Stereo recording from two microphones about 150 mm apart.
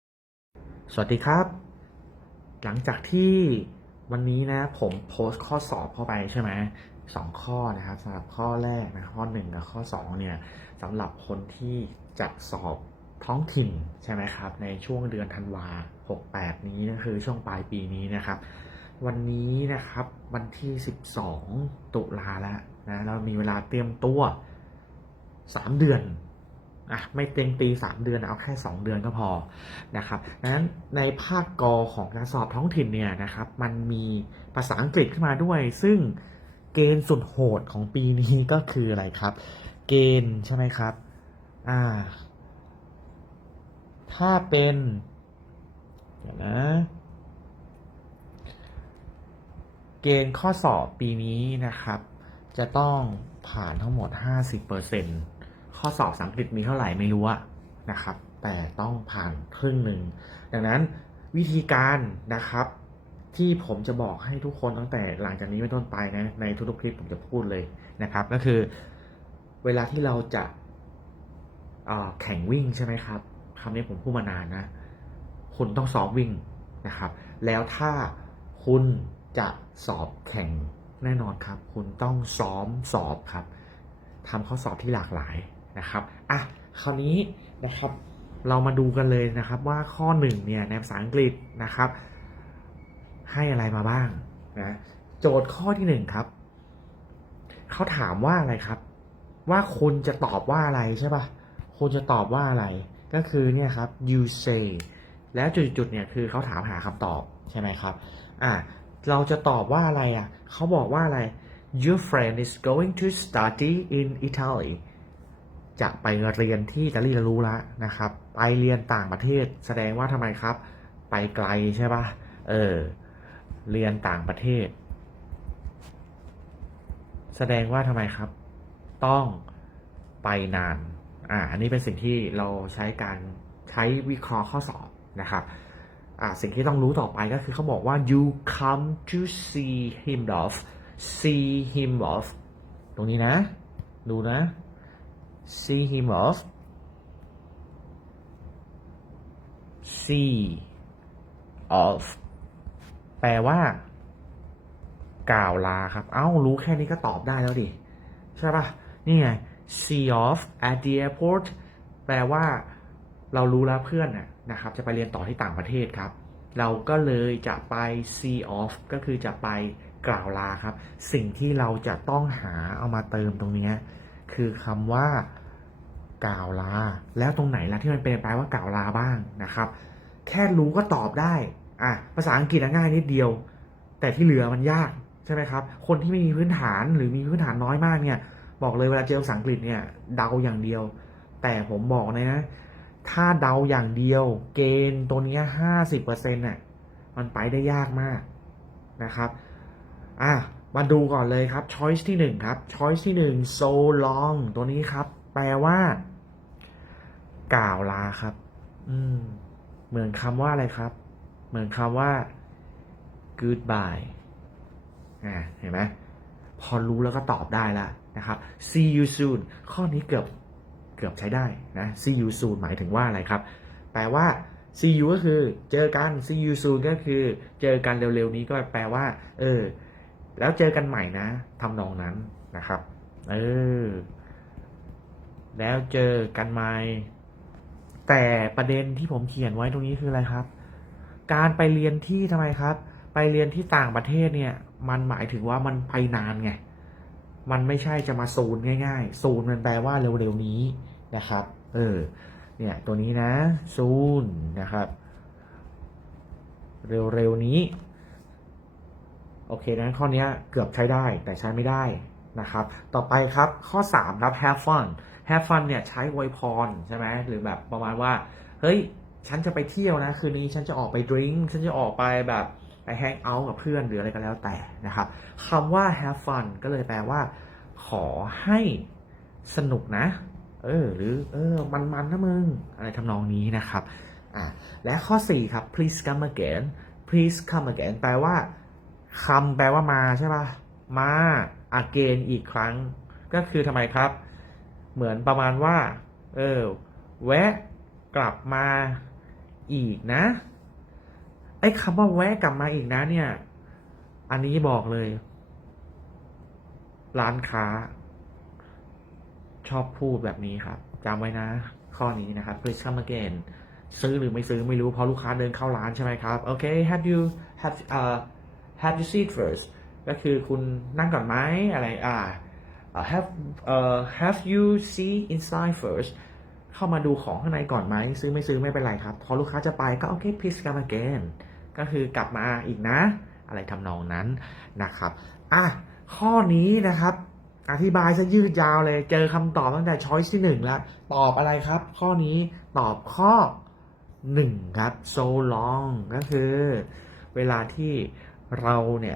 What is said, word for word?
สวัสดีครับหลังจากที่วันนี้นะผมโพสต์ข้อสอบเข้าไปใช่ไหมสองข้อนะครับสำหรับข้อแรกนะข้อหนึ่งกับข้อสองเนี่ยสำหรับคนที่จะสอบท้องถิ่นใช่ไหมครับในช่วงเดือนธันวาหกแปดนี้นะคือช่วงปลายปีนี้นะครับวันนี้นะครับวันที่สิบสองตุลาแล้วนะเรามีเวลาเตรียมตัวสามเดือนอ่ะไม่เต็มตีสามเดือนเอาแค่สองเดือนก็พอนะครับดังนั้นในภาคกอของการสอบท้องถิ่นเนี่ยนะครับมันมีภาษาอังกฤษขึ้นมาด้วยซึ่งเกณฑ์สุดโหดของปีนี้ก็คืออะไรครับเกณฑ์ใช่ไหมครับอ่าถ้าเป็นเดี๋ยวนะเกณฑ์ข้อสอบปีนี้นะครับจะต้องผ่านทั้งหมด ห้าสิบเปอร์เซ็นต์ ข้อสอบภาษาอังกฤษมีเท่าไหร่ไม่รู้อะนะครับแต่ต้องผ่านครึ่งหนึ่งดังนั้นวิธีการนะครับที่ผมจะบอกให้ทุกคนตั้งแต่หลังจากนี้เป็นต้นไปนะในทุกๆคลิปผมจะพูดเลยนะครับก็คือเวลาที่เราจะแข่งวิ่งใช่ไหมครับคำนี้ผมพูดมานานนะคุณต้องซ้อมวิ่งนะครับแล้วถ้าคุณจะสอบแข่งแน่นอนครับคุณต้องซ้อมสอบครับทำข้อสอบที่หลากหลายนะครับอ่ะคราวนี้นะครับเรามาดูกันเลยนะครับว่าข้อหนึ่งเนี่ยในภาษาอังกฤษนะครับให้อะไรมาบ้างนะโจทย์ข้อที่หนึ่งครับเขาถามว่าอะไรครับว่าคุณจะตอบว่าอะไรใช่ป่ะคุณจะตอบว่าอะไรก็คือเนี่ยครับ you say แล้วจุดๆเนี่ยคือเขาถามหาคำตอบใช่ไหมครับอ่ะเราจะตอบว่าอะไรอ่ะเขาบอกว่าอะไร your friend is going to study in Italy จะไปเรียนที่อิตาลีเรารู้แล้วนะครับไปเรียนต่างประเทศแสดงว่าทำไมครับไปไกลใช่ป่ะเออเรียนต่างประเทศแสดงว่าทำไมครับต้องไปนานอ่าอันนี้เป็นสิ่งที่เราใช้การใช้วิเคราะห์ข้อสอบนะครับอ่าสิ่งที่ต้องรู้ต่อไปก็คือเขาบอกว่า you come to see him off see him off ตรงนี้นะดูนะ see him off see off แปลว่ากล่าวลาครับเอ้ารู้แค่นี้ก็ตอบได้แล้วดิใช่ป่ะนี่ไง see off at the airport แปลว่าเรารู้แล้วเพื่อนน่ะนะครับจะไปเรียนต่อที่ต่างประเทศครับเราก็เลยจะไป see off ก็คือจะไปกล่าวลาครับสิ่งที่เราจะต้องหาเอามาเติมตรงนี้คือคำว่ากล่าวลาแล้วตรงไหนล่ะที่มันเป็นแปลว่ากล่าวลาบ้างนะครับแค่รู้ก็ตอบได้อ่ะภาษาอังกฤษง่ายนิดเดียวแต่ที่เหลือมันยากใช่ไหมครับคนที่ไม่มีพื้นฐานหรือมีพื้นฐานน้อยมากเนี่ยบอกเลยเวลาเจอภาษาอังกฤษเนี่ยเดาอย่างเดียวแต่ผมบอกเลยนะ ถ้าเดาอย่างเดียวเกณฑ์ตัวนี้ ห้าสิบเปอร์เซ็นต์ น่ะมันไปได้ยากมากนะครับอ่ะมาดูก่อนเลยครับ choice ที่หนึ่งครับ choice ที่หนึ่ง so long ตัวนี้ครับแปลว่ากล่าวลาครับอืมเหมือนคำว่าอะไรครับเหมือนคำว่า goodbye อ่าเห็นไหมพอรู้แล้วก็ตอบได้แล้วนะครับ see you soon ข้อนี้เกือบเกือบใช้ได้นะ see you soon หมายถึงว่าอะไรครับแปลว่า see you ก็คือเจอกัน see you soon ก็คือเจอกันเร็วๆนี้ก็แปลว่าเออแล้วเจอกันใหม่นะทำนองนั้นนะครับเออแล้วเจอกันใหม่แต่ประเด็นที่ผมเขียนไว้ตรงนี้คืออะไรครับการไปเรียนที่ทำไมครับไปเรียนที่ต่างประเทศเนี่ยมันหมายถึงว่ามันไปนานไงมันไม่ใช่จะมาซูนง่ายๆซูนมันแปลว่าเร็วๆนี้นะครับเออเนี่ยตัวนี้นะซูนนะครับเร็วๆนี้โอเคนะข้อนี้เกือบใช้ได้แต่ใช้ไม่ได้นะครับต่อไปครับข้อสามครับ have fun have fun เนี่ยใช้อวยพรใช่ไหมหรือแบบประมาณว่าเฮ้ยฉันจะไปเที่ยวนะคืนนี้ฉันจะออกไปดริงก์ฉันจะออกไปแบบไปแฮงเอาท์กับเพื่อนหรืออะไรก็แล้วแต่นะครับคำว่า have fun ก็เลยแปลว่าขอให้สนุกนะเออหรือเออมันๆนะมึงอะไรทำนองนี้นะครับอ่ะและข้อสี่ครับ please come again please come again แปลว่าคำแปลว่ามาใช่ป่ะมา again อีกครั้งก็คือทำไมครับเหมือนประมาณว่าเออแวะกลับมาอีกนะไอ้คำว่าแวะกลับมาอีกนะเนี่ยอันนี้บอกเลยร้านค้าชอบพูดแบบนี้ครับจำไว้นะข้อนี้นะครับ please come again ซื้อหรือไม่ซื้อไม่รู้เพราะลูกค้าเดินเข้าร้านใช่ไหมครับโอเค have you have uh have you seat first ก็คือคุณนั่งก่อนไหมอะไรอ่า have uh have you see inside first เข้ามาดูของข้างในก่อนไหมซื้อไม่ซื้อไม่เป็นไรครับพอลูกค้าจะไปก็โอเค please come again ก็คือกลับมาอีกนะอะไรทำนองนั้นนะครับอ่ะข้อนี้นะครับอธิบายซะยืดยาวเลยเจอคำตอบตั้งแต่ choice ที่หนึ่งแล้วตอบอะไรครับข้อนี้ตอบข้อหนึ่งครับ so long ก็คือเวลาที่เราเนี่ย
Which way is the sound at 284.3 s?
25° left (ahead or behind).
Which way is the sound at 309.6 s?
15° left (ahead or behind).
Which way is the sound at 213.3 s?
15° left (ahead or behind).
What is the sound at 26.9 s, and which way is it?
Speech, 5° left (ahead or behind).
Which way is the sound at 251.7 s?
15° left (ahead or behind).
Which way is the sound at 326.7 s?
10° left (ahead or behind).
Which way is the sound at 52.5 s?
25° left (ahead or behind).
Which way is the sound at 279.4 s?
15° left (ahead or behind).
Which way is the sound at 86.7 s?
30° left (ahead or behind).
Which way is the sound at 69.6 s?
25° left (ahead or behind).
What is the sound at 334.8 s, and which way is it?
Speech, 20° left (ahead or behind).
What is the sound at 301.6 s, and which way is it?
Speech, 20° left (ahead or behind).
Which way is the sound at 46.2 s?
40° left (ahead or behind).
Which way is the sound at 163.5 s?
10° left (ahead or behind).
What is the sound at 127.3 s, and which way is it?
Speech, 15° left (ahead or behind).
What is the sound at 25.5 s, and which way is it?
Speech, 25° left (ahead or behind).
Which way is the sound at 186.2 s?
15° left (ahead or behind).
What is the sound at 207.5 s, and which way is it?
Speech, 15° left (ahead or behind).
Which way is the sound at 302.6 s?
15° left (ahead or behind).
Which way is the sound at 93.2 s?
20° left (ahead or behind).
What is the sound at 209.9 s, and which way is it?
Speech, 15° left (ahead or behind).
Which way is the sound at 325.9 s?
10° left (ahead or behind).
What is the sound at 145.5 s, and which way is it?
Speech, 20° left (ahead or behind).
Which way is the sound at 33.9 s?
25° left (ahead or behind).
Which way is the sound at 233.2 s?
15° left (ahead or behind).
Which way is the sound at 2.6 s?
15° left (ahead or behind).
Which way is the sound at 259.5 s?
15° left (ahead or behind).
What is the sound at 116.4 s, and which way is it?
Speech, 20° left (ahead or behind).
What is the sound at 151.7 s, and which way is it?
Speech, 15° left (ahead or behind).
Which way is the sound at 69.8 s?
25° left (ahead or behind).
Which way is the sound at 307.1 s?
15° left (ahead or behind).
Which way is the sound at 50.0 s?
25° left (ahead or behind).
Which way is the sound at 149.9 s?
15° left (ahead or behind).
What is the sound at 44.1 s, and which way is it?
Speech, 30° left (ahead or behind).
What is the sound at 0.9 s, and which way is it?
Speech, 10° left (ahead or behind).